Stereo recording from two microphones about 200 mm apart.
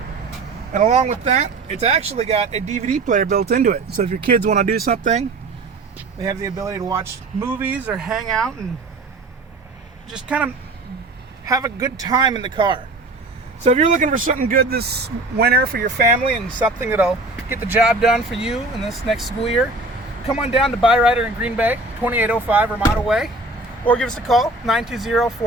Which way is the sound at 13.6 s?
35° right (ahead or behind).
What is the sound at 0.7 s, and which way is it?
Speech, 35° right (ahead or behind).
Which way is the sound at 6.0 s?
15° right (ahead or behind).